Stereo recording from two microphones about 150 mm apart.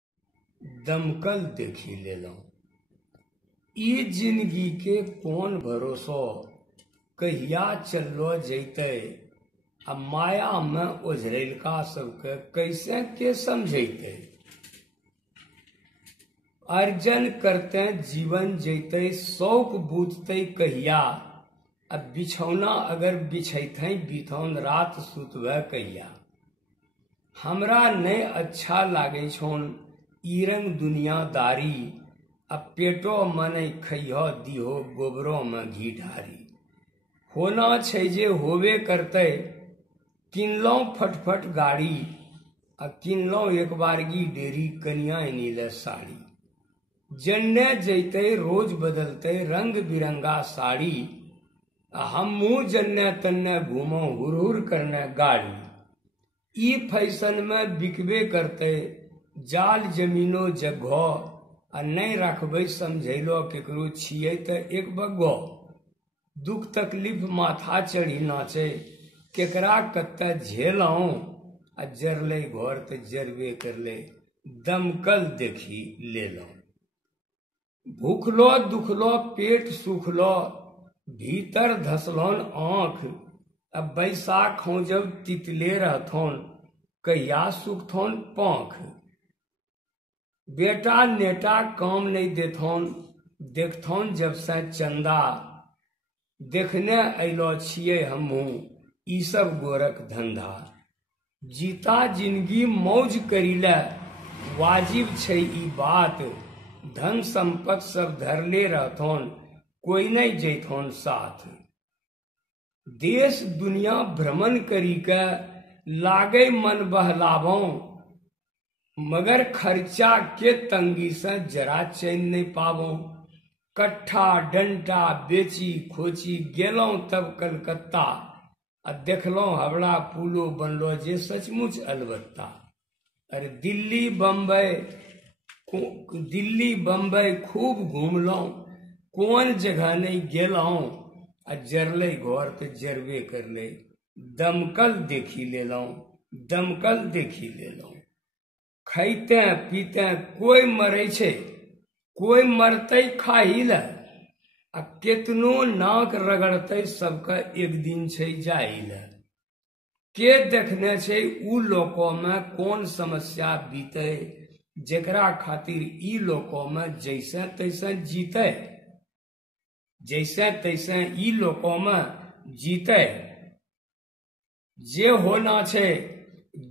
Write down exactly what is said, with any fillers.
दमकल देखी लेलौं। ई जिंदगी के कौन भरोसो, कहिया चललो जैते, आ माया में ओझरैलका सबके कैसे के समझैते। अर्जन करते जीवन जैते, शौक बूझते कहिया, अब बिछौना अगर बिछैते बिथौन रात सुतबे कहिया। हमरा नहीं अच्छा लागे छोन ई रंग दुनियादारी, अब पेटो मने खइहो दीहो गोबरों में घी ढारी। होना छै जे होवे करते, किनलौ फटफट गाड़ी, आ किनलौ एक बारगी डेरी कनिया नीले साड़ी। जन्ने जैते रोज बदलते रंग बिरंगा साड़ी, हमू जन्ने तन्ने घूमो हुर हुर करने गाड़ी। ई फैशन में बिकबे करते जाल जमीनो जगहो, आ नहीं रखबे समझैलो केकरो छियै त एक बग्गो। दुख तकलीफ माथा चढ़ी नाचे, केकरा कत्ते झेलौं, आ जरले घर त जरबे करले दमकल देखी लेलौं। भूखलो दुखलो पेट सुखलो, भीतर धसलौन आँख, अब बैसाख हों जब तितले रहथौन, कहिया सुखथौन पाँख। बेटा नेटा काम नहीं देथौन, देखथौन जब से चंदा, देखने अइलो छियै हमहू ई सब गोरख धंधा। जीता जिंदगी मौज करीले, वाजिब छै ई बात, धन संपत्ति सब धरले रहथौन, कोई नहीं जैथौन साथ। देश दुनिया भ्रमण करी के लागे मन बहलावों, मगर खर्चा के तंगी से जरा चैन नहीं पावो। कट्ठा डंटा बेची खोची गेलों तब कलकत्ता, आ देखलों हवड़ा पुलो बनलो जे सचमुच अलबत्ता। अरे दिल्ली बम्बई दिल्ली बम्बई खूब घूमलों, कौन जगह नहीं गेलों, आ जरले घर पे जरबे करले दमकल देखी लेलों, दमकल देखी लेलों। खैते पीते कोई मरे छे, कोई मरते खाही ले, आ केतनो नाक रगड़ते सबका एक दिन छे जाई ले। के देखने छे उ लोकों में कौन समस्या बीते, जेकरा खातिर ई लोकों में जैसे तैसे जीते, जैसे तैसे ई लोकों में जीते। जे होना छे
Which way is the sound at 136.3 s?
35° right (ahead or behind).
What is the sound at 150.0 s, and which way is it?
A man's voice, 50° right (ahead or behind).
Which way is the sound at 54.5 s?
50° right (ahead or behind).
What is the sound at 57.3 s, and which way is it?
Speech, 45° right (ahead or behind).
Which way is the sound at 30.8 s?
25° right (ahead or behind).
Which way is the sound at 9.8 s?
25° right (ahead or behind).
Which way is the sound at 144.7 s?
40° right (ahead or behind).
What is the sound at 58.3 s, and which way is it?
A man's voice, 30° right (ahead or behind).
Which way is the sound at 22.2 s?
30° right (ahead or behind).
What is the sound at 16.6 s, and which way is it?
Speech, 25° right (ahead or behind).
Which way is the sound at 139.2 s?
40° right (ahead or behind).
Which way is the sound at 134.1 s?
35° right (ahead or behind).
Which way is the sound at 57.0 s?
25° right (ahead or behind).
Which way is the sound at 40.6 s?
30° right (ahead or behind).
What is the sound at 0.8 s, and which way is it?
Speech, 25° right (ahead or behind).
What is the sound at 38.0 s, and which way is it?
Speech, 25° right (ahead or behind).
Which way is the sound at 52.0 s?
30° right (ahead or behind).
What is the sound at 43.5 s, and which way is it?
Speech, 30° right (ahead or behind).